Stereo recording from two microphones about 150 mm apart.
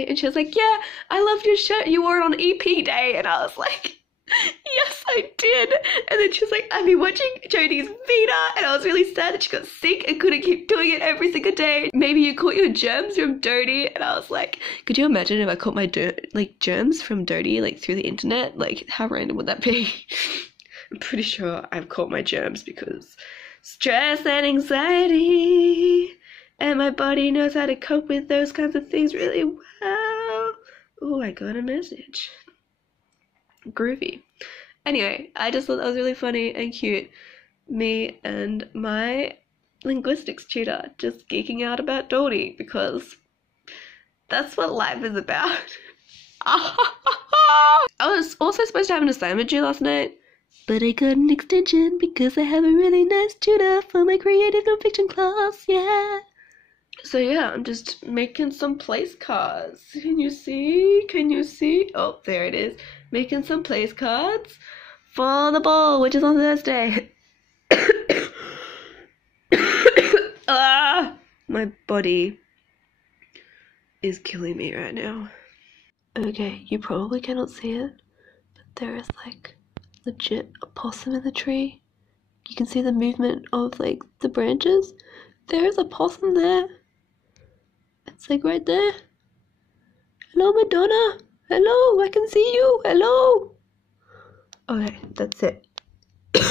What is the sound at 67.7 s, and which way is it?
Cough, 15° right (ahead or behind).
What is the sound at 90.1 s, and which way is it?
Speech, 10° left (ahead or behind).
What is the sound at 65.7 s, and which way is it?
Speech, 45° right (ahead or behind).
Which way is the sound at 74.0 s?
15° right (ahead or behind).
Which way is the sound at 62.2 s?
25° left (ahead or behind).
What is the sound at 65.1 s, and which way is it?
Speech, 15° right (ahead or behind).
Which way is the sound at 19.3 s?
35° right (ahead or behind).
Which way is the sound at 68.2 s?
15° right (ahead or behind).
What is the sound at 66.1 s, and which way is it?
Speech, 25° right (ahead or behind).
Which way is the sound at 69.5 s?
10° right (ahead or behind).